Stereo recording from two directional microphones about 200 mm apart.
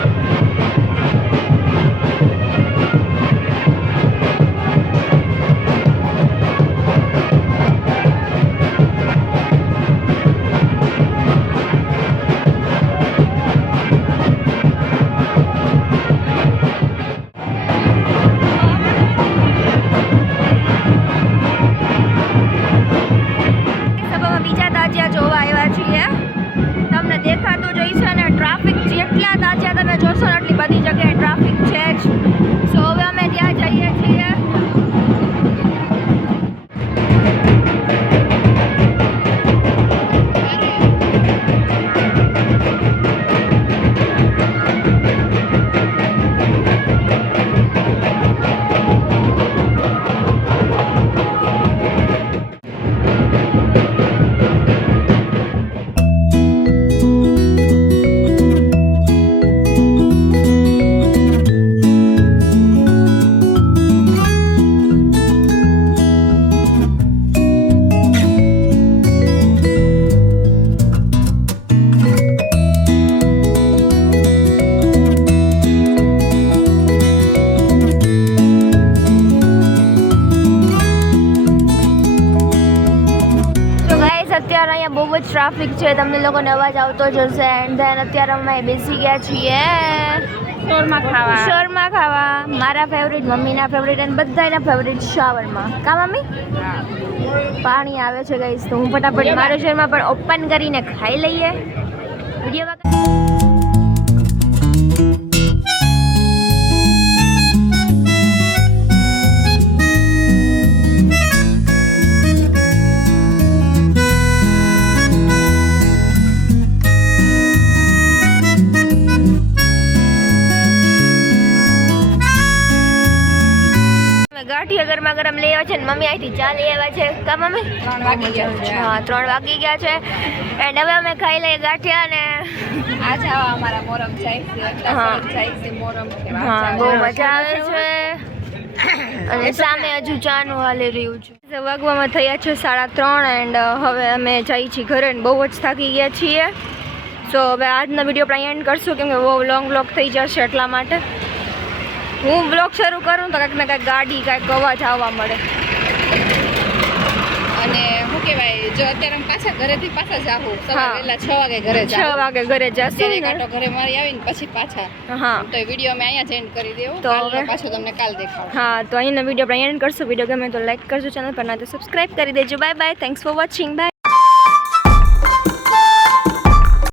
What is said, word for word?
બહુ જ ટ્રાફિક છે, તમને લોકોને અવાજ આવતો જ હશે. એન્ડ ધેન અત્યારે અમે બેસી ગયા છીએ શોરમાં ખાવા શોરમાં ખાવા મારા ફેવરિટ, મમ્મીના ફેવરિટ અને બધાના ફેવરિટ શાવરમાં. કા મમ્મી? પાણી આવે છે ગાઈસ, તો હું ફટાફટ મારા શોરમાં પણ ઓપન કરીને ખાઈ લઈએ. વિડીયો ગાંઠિયા ગરમા ગરમ લઈ આવ્યા છે ને મમ્મી અહીંથી ચા લઈ આવ્યા છે. કા મમ્મી? ત્રણ વાગી ગયા છે. હા, ત્રણ વાગી ગયા છે. એન્ડ હવે અમે ખાઈ લઈએ ગાંઠિયા. અને આ છે અમારા મોરમ ચાય છે. હા મોરમ, હા બહુ મજા આવે છે. અને સામે હજુ ચાનું હાલી રહ્યું છે. વાગવામાં થયા છે સાડા ત્રણ. એન્ડ હવે અમે જઈએ છીએ ઘરે. બહુ જ થાકી ગયા છીએ. સો હવે આજનો વિડીયો આપણે એન્ડ કરશું, કેમ કે બહુ લોંગ બ્લોગ થઈ જશે. એટલા માટે હું બ્લોગ શરૂ કરું તો કાંઈક ને કાંઈક ગાડી કાંઈક અવાજ આવવા મળે. અને શું કહેવાય, જો અત્યારે અમે પાછા ઘરેથી પાછા જાવું, સવારે છ વાગે ઘરે છ વાગે ઘરે જશું. કાંટો ઘરે મારી આવીને પછી પાછા. હા, તો એ વિડીયો અમે અહીંયા જ એન્ડ કરી દેવું. તો હવે પાછો તમને કાલ દેખાડું. હા, તો અહીંનો વિડીયો આપણે એન્ડ કરશું. વિડીયો ગમે તો લાઈક કરજો, ચેનલ પર ના તો સબસ્ક્રાઈબ કરી દેજો. Bye bye, thanks for watching. By.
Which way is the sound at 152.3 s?
10° left (ahead or behind).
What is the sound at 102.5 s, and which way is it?
Music, centre (ahead or behind).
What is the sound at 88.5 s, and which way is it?
A woman's voice, 15° right (ahead or behind).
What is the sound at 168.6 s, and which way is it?
Speech, 5° left (ahead or behind).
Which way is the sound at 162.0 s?
5° left (ahead or behind).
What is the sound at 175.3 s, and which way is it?
Music, centre (ahead or behind).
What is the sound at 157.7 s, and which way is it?
Speech, 50° left (ahead or behind).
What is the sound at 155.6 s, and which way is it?
Vehicle, 45° right (ahead or behind).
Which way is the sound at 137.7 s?
5° right (ahead or behind).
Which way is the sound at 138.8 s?
65° left (ahead or behind).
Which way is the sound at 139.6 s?
Centre (ahead or behind).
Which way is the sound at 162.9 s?
40° left (ahead or behind).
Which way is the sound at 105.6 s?
Centre (ahead or behind).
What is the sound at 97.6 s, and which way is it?
A woman's voice, 15° right (ahead or behind).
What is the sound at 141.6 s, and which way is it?
Speech, 10° left (ahead or behind).